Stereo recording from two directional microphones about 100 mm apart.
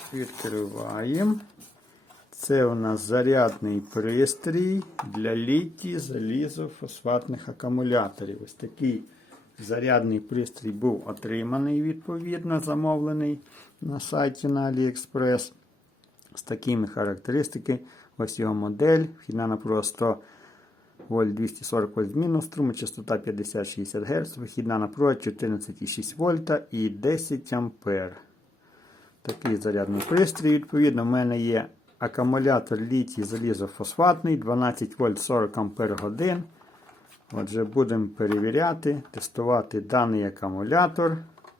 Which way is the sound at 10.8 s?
20° left (ahead or behind).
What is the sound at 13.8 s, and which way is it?
Speech, 45° left (ahead or behind).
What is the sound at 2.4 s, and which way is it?
Speech, 35° left (ahead or behind).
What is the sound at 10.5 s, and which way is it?
Speech, 35° left (ahead or behind).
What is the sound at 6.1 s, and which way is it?
Speech, 90° left.